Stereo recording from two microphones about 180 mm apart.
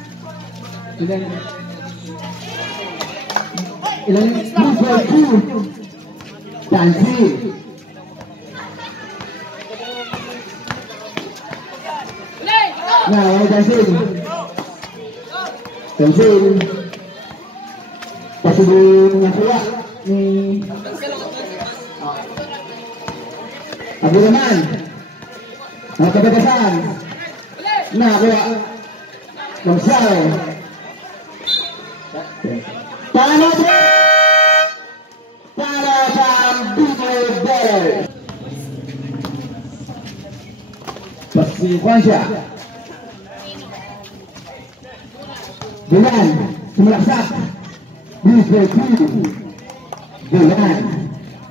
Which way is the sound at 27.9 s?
55° left (ahead or behind).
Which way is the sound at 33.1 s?
40° left (ahead or behind).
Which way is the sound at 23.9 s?
50° left (ahead or behind).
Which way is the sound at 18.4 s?
35° left (ahead or behind).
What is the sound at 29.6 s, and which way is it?
Speech, 55° left (ahead or behind).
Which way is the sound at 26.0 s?
60° left (ahead or behind).